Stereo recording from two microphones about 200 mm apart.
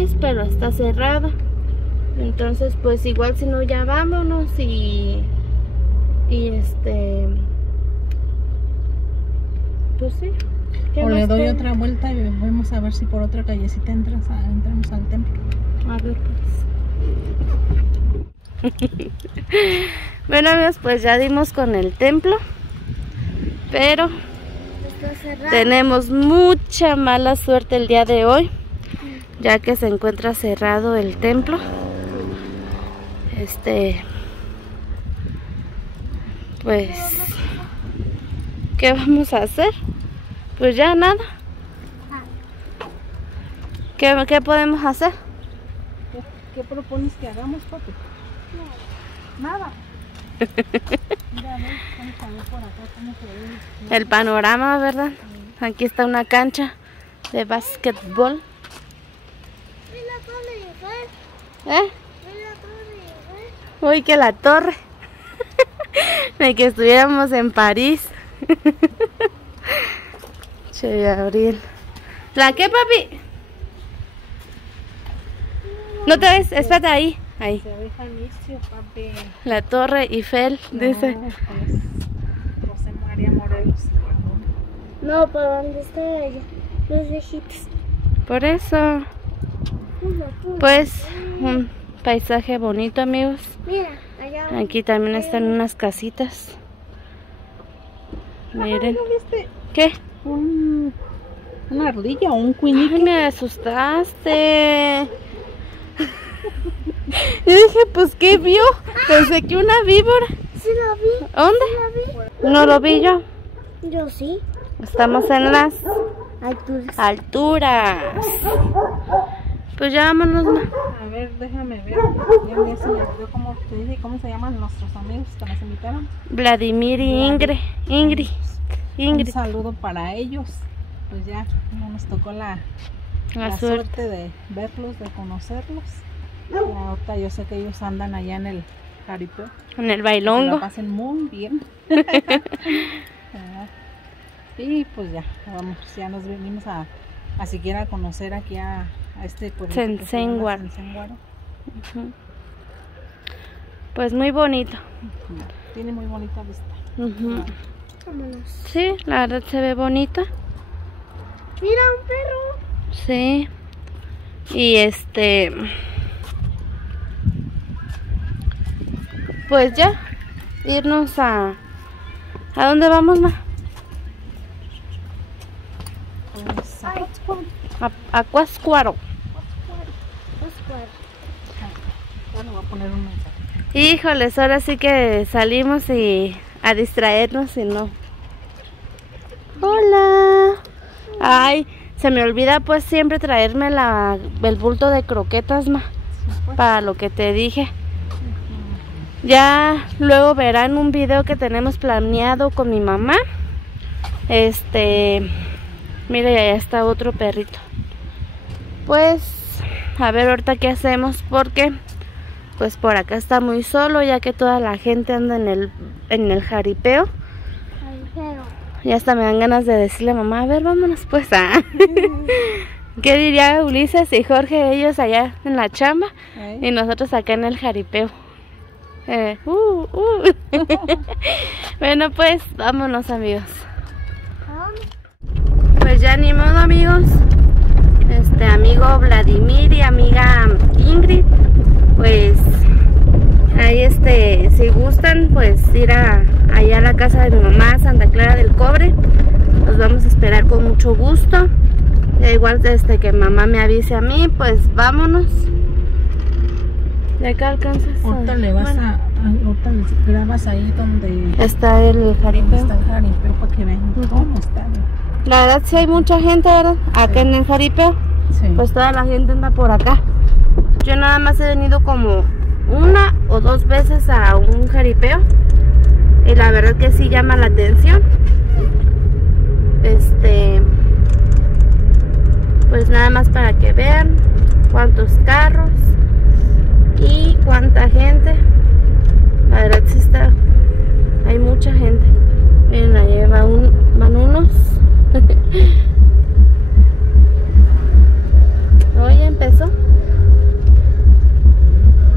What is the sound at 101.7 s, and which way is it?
Speech, 30° left (ahead or behind).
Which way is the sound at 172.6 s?
10° right (ahead or behind).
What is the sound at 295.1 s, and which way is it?
Music, 20° right (ahead or behind).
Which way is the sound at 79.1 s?
Centre (ahead or behind).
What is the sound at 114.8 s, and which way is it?
Speech, 10° right (ahead or behind).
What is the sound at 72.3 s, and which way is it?
Speech, 5° right (ahead or behind).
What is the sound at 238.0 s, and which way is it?
Speech, 10° right (ahead or behind).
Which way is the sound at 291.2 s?
15° right (ahead or behind).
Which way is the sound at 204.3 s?
10° right (ahead or behind).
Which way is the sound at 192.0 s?
15° right (ahead or behind).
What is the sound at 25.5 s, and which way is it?
A woman's voice, 10° right (ahead or behind).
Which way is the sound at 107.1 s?
10° right (ahead or behind).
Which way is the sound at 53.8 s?
10° right (ahead or behind).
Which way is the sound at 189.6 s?
15° right (ahead or behind).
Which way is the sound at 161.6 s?
35° left (ahead or behind).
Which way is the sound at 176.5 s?
25° right (ahead or behind).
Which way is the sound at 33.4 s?
5° right (ahead or behind).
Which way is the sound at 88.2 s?
5° right (ahead or behind).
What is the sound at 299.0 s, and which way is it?
Vehicle, 20° right (ahead or behind).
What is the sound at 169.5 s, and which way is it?
Speech, 15° right (ahead or behind).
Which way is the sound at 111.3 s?
5° right (ahead or behind).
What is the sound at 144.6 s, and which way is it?
A woman's voice, 5° right (ahead or behind).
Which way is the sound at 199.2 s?
5° right (ahead or behind).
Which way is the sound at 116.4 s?
85° right.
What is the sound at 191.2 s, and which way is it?
Speech, centre (ahead or behind).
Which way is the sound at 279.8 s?
20° right (ahead or behind).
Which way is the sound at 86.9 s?
30° right (ahead or behind).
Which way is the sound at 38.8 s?
Centre (ahead or behind).